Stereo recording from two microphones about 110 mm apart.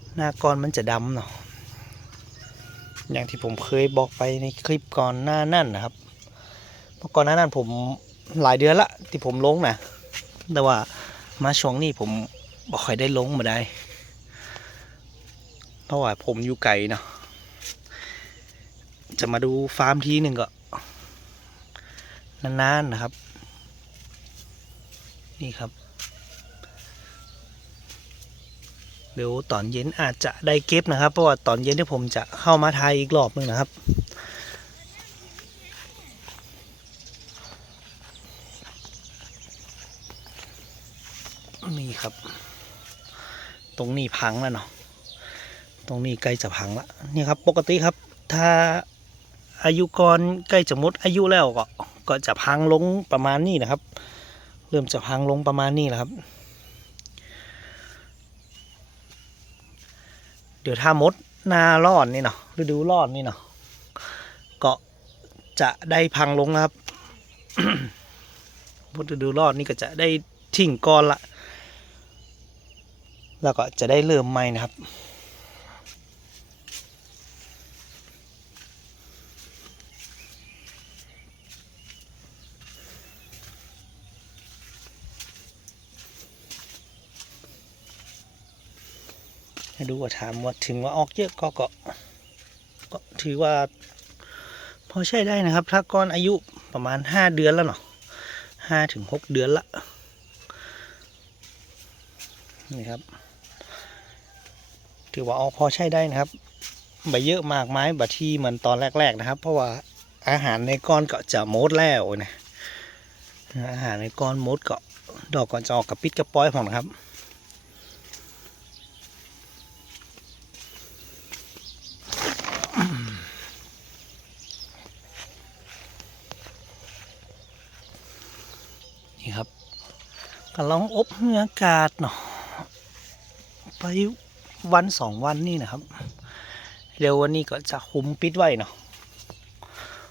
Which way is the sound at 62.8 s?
35° left (ahead or behind).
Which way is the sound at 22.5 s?
15° left (ahead or behind).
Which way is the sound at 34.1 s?
20° left (ahead or behind).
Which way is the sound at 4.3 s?
10° left (ahead or behind).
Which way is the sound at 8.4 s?
35° left (ahead or behind).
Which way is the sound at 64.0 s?
10° left (ahead or behind).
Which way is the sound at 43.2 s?
25° left (ahead or behind).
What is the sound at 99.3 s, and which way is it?
Speech, centre (ahead or behind).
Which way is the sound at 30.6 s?
25° left (ahead or behind).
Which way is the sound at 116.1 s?
15° left (ahead or behind).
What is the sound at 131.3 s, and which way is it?
Speech, 20° left (ahead or behind).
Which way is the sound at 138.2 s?
40° left (ahead or behind).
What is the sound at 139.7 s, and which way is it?
Whispering, 5° left (ahead or behind).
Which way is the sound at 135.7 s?
10° left (ahead or behind).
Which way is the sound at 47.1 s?
15° right (ahead or behind).